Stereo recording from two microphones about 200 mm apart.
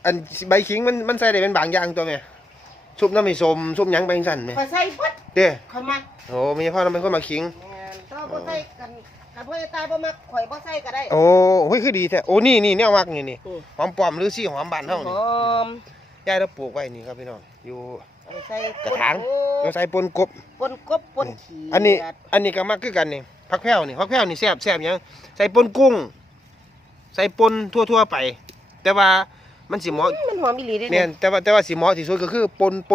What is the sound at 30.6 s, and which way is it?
Speech, centre (ahead or behind).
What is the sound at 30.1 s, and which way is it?
Speech, 20° right (ahead or behind).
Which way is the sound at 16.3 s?
Centre (ahead or behind).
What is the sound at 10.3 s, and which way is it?
Speech, 5° left (ahead or behind).